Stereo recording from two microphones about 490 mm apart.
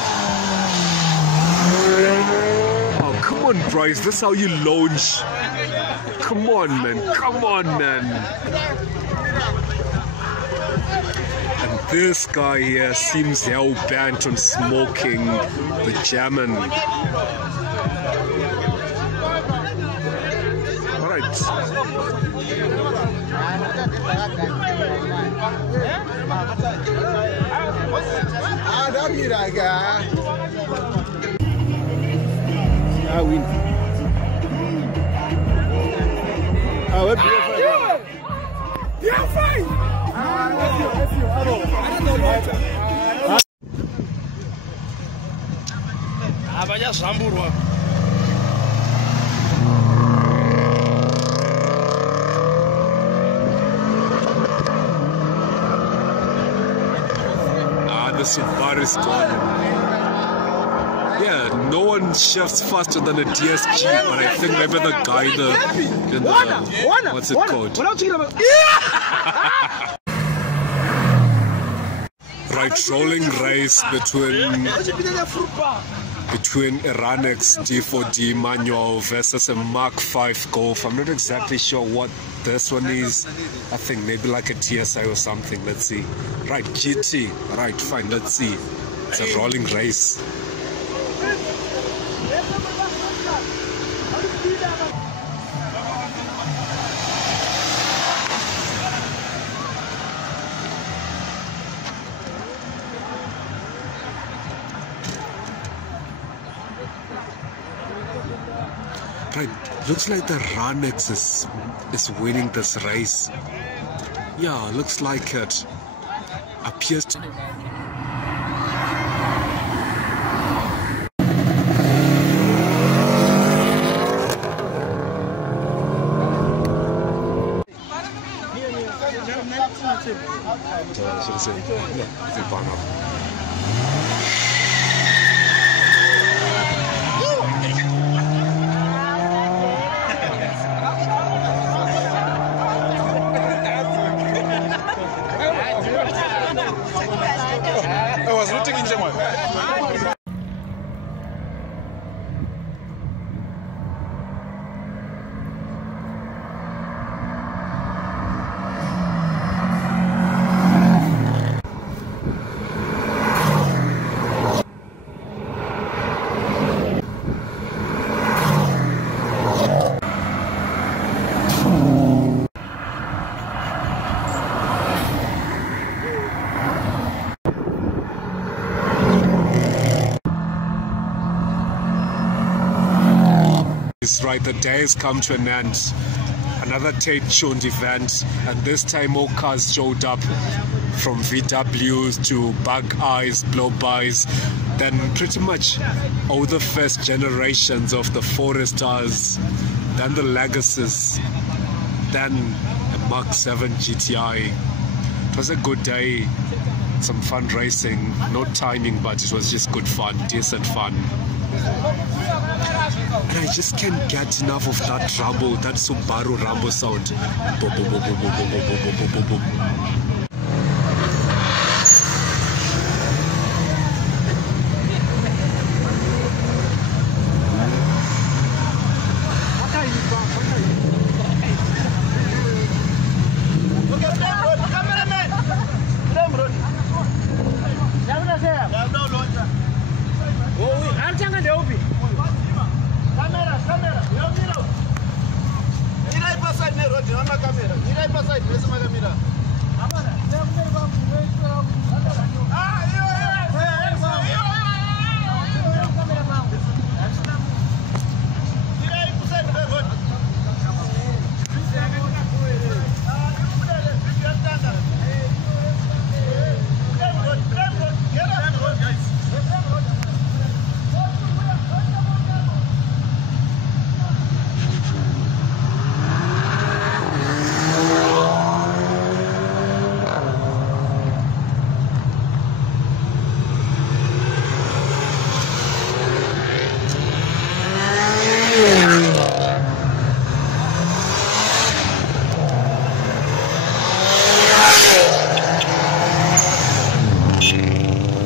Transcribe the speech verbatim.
Oh, come on, Bryce. This is how you launch. Come on, man. Come on, man. And this guy here seems hell bent on smoking the German. All right. I win. Ah, what beautiful. You're fine. Ah, vaya Samburwa. The Subaru is gone. Yeah, no one shifts faster than a D S G, but I think maybe the guy the, in the what's it called? Right, rolling race between between Iranex D four D manual versus a Mark five Golf. I'm not exactly sure what this one is. I think maybe like a T S I or something. Let's see. Right, G T. Right, fine. Let's see. It's a rolling race. Right, looks like the Iranex is, is winning this race. Yeah, looks like it. Appears to... Right, the day has come to an end. Another Tate Chund event, and this time more cars showed up, from V Ws to bug eyes, blow-bys, then pretty much all the first generations of the Foresters, then the Legacies, then a Mark seven G T I. It was a good day, some fun racing, no timing, but it was just good fun, decent fun. And I just can't get enough of that rumble, that Subaru rumble sound. Bo, bo, bo, bo, bo, bo, bo, bo, bo, bo.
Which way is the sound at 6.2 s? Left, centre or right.
Left.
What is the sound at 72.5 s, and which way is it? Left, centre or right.
Speech, left.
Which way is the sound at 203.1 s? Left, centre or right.
Left.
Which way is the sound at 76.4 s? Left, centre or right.
Left.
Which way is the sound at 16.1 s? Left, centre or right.
Left.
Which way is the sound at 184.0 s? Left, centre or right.
Left.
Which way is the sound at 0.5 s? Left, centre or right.
Left.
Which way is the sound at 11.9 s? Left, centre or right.
Left.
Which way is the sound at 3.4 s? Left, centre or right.
Left.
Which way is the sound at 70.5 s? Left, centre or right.
Centre.